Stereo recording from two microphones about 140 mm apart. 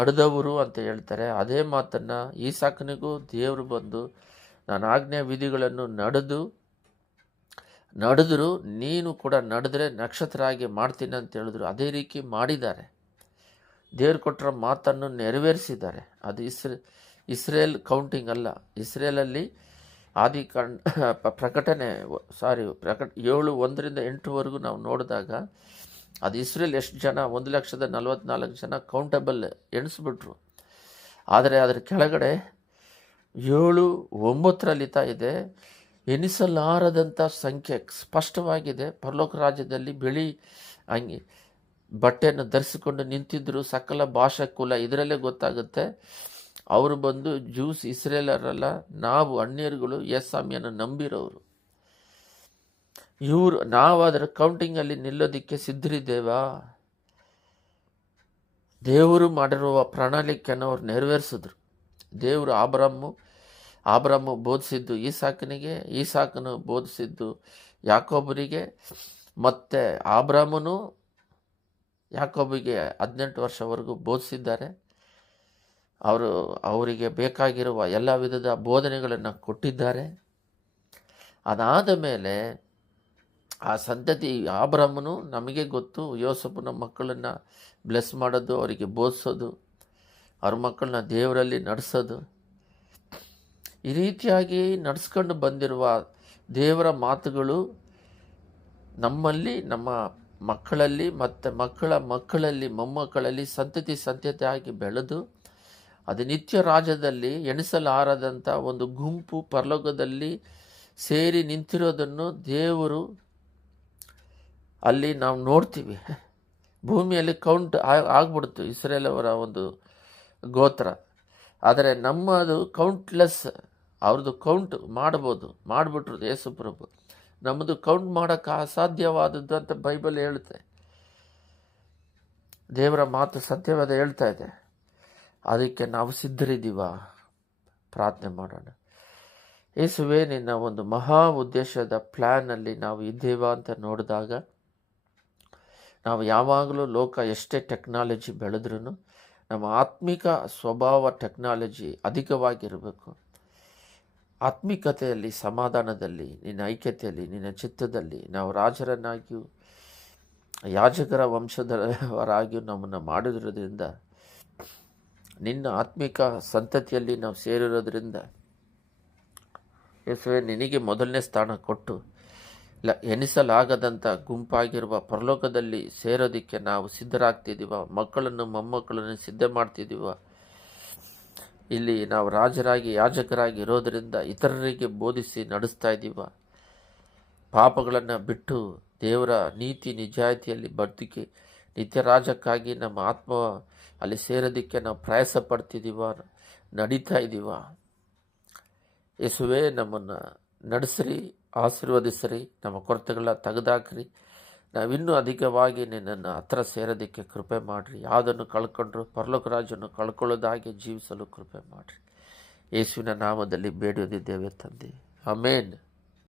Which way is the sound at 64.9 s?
Centre (ahead or behind).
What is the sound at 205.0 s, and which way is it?
Speech, 10° right (ahead or behind).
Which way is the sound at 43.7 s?
5° right (ahead or behind).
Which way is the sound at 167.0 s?
10° left (ahead or behind).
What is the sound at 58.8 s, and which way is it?
Speech, centre (ahead or behind).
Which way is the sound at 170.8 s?
Centre (ahead or behind).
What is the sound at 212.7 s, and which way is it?
Speech, 5° right (ahead or behind).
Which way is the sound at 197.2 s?
10° right (ahead or behind).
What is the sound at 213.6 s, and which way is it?
Speech, 15° right (ahead or behind).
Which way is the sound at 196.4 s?
35° right (ahead or behind).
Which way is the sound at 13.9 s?
5° left (ahead or behind).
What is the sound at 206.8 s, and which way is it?
Speech, 35° right (ahead or behind).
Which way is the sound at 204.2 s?
10° right (ahead or behind).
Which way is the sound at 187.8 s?
35° right (ahead or behind).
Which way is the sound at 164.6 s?
10° right (ahead or behind).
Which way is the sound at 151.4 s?
Centre (ahead or behind).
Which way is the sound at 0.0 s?
Centre (ahead or behind).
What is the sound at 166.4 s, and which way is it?
Speech, 15° right (ahead or behind).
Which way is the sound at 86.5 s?
Centre (ahead or behind).